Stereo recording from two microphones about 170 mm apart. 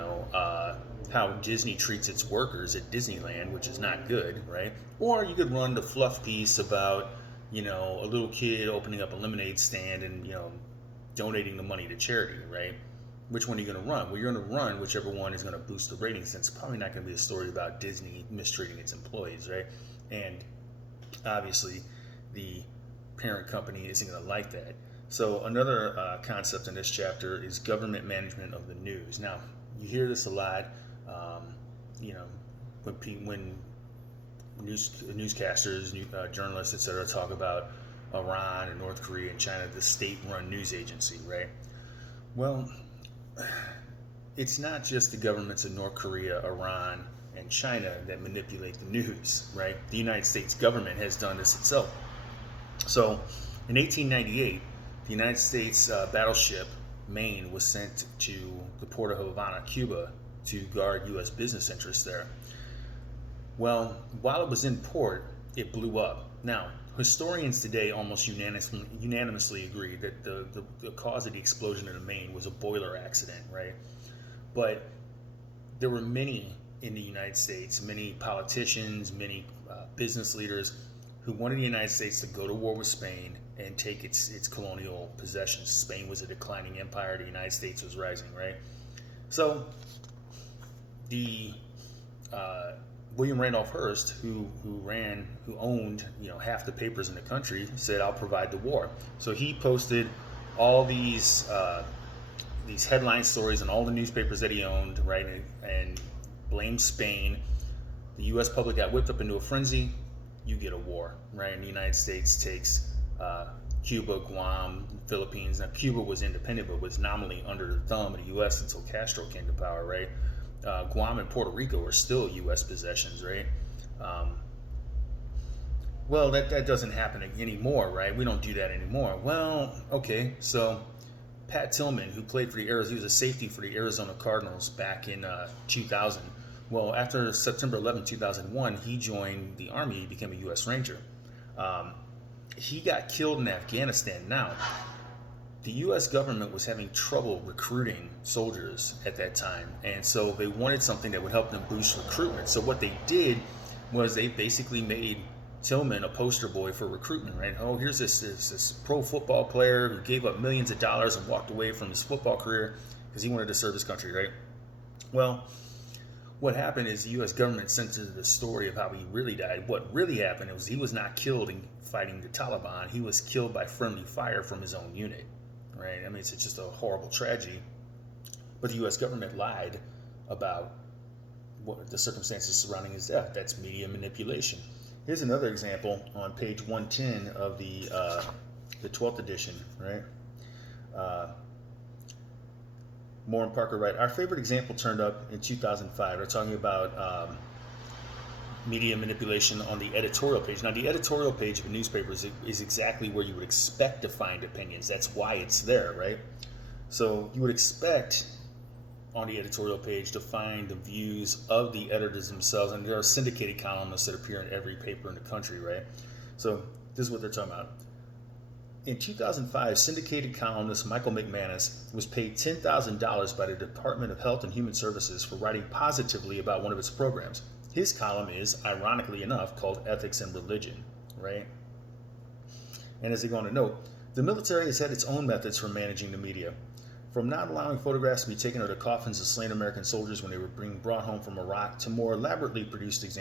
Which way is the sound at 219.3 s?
10° left (ahead or behind).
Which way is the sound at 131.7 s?
15° left (ahead or behind).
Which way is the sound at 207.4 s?
15° left (ahead or behind).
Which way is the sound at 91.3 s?
10° left (ahead or behind).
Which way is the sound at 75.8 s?
15° left (ahead or behind).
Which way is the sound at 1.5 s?
10° left (ahead or behind).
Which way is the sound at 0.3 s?
10° left (ahead or behind).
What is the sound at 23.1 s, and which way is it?
Speech, 10° left (ahead or behind).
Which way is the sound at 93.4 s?
10° left (ahead or behind).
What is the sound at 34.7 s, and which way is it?
Speech, 10° left (ahead or behind).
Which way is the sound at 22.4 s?
10° left (ahead or behind).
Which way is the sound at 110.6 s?
10° left (ahead or behind).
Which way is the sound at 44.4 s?
15° left (ahead or behind).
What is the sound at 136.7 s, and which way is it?
A man's voice, 15° left (ahead or behind).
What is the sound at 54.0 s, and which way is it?
Speech, 15° left (ahead or behind).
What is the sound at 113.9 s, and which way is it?
Speech, 10° left (ahead or behind).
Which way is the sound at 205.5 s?
20° left (ahead or behind).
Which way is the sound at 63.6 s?
10° left (ahead or behind).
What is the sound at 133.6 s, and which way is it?
A man's voice, 10° left (ahead or behind).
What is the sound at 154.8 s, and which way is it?
Speech, 10° left (ahead or behind).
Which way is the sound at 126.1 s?
10° left (ahead or behind).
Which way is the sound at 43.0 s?
15° left (ahead or behind).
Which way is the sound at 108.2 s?
10° left (ahead or behind).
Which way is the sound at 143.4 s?
10° left (ahead or behind).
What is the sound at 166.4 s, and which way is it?
Speech, 15° left (ahead or behind).